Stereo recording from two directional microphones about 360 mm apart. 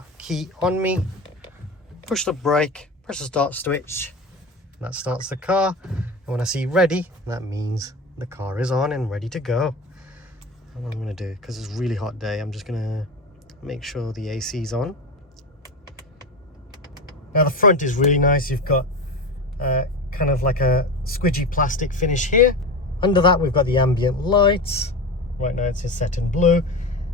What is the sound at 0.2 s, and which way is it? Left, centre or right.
Speech, centre.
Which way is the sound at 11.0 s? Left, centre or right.
Centre.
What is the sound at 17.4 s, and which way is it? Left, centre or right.
A man's voice, left.